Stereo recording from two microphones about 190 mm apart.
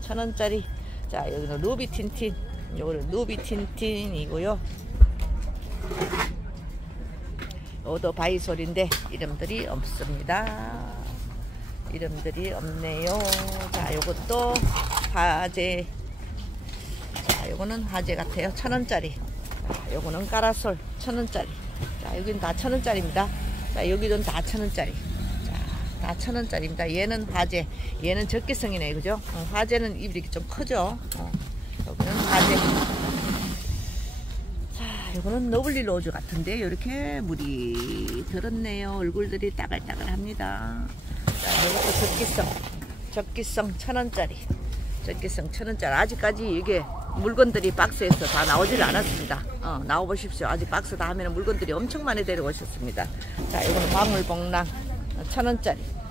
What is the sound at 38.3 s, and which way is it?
Speech, 5° left (ahead or behind).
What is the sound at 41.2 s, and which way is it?
Speech, 30° right (ahead or behind).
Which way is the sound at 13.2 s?
20° right (ahead or behind).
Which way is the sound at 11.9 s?
10° left (ahead or behind).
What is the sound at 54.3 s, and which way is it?
Speech, 5° right (ahead or behind).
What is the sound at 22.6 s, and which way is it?
Speech, 5° left (ahead or behind).